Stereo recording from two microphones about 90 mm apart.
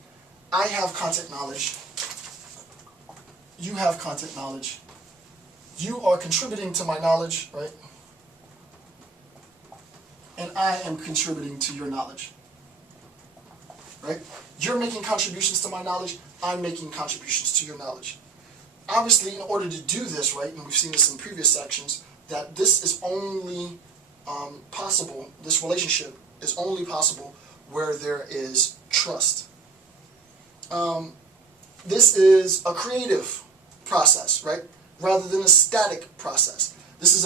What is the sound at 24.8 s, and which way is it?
Speech, centre (ahead or behind).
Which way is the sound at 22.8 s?
Centre (ahead or behind).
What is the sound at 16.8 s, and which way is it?
Speech, 15° right (ahead or behind).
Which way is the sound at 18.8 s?
Centre (ahead or behind).